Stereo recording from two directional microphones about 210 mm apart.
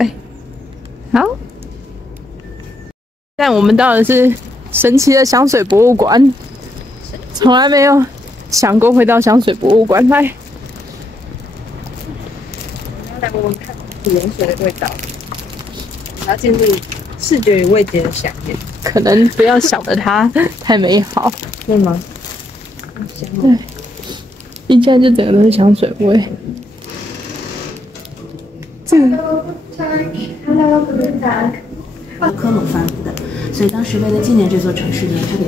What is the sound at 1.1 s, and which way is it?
Speech, centre (ahead or behind).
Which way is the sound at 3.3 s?
Centre (ahead or behind).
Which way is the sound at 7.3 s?
20° right (ahead or behind).